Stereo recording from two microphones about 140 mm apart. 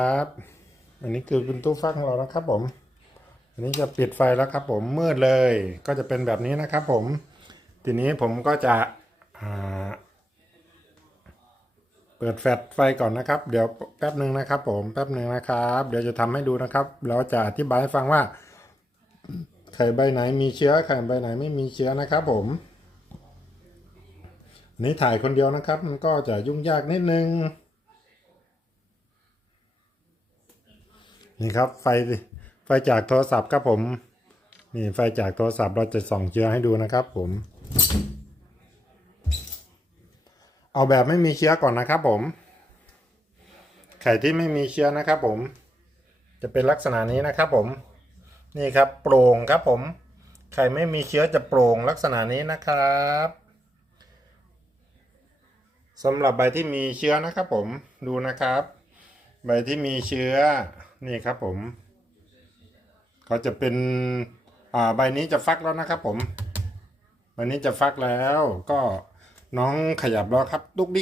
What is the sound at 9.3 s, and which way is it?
Speech, centre (ahead or behind).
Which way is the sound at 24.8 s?
40° left (ahead or behind).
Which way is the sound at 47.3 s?
10° right (ahead or behind).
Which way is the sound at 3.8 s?
15° left (ahead or behind).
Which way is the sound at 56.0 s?
25° right (ahead or behind).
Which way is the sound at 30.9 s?
35° left (ahead or behind).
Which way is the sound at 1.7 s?
25° left (ahead or behind).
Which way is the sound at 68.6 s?
5° left (ahead or behind).